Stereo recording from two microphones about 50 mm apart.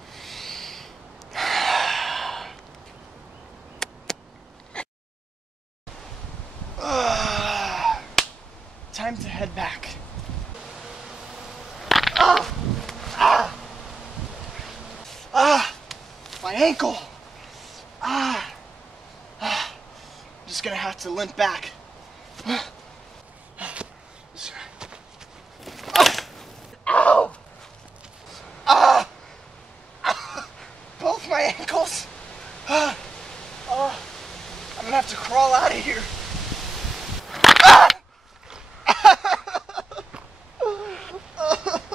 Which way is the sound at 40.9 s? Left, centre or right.
Centre.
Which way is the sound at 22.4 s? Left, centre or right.
Centre.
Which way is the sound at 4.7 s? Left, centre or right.
Left.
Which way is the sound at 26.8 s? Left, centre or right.
Left.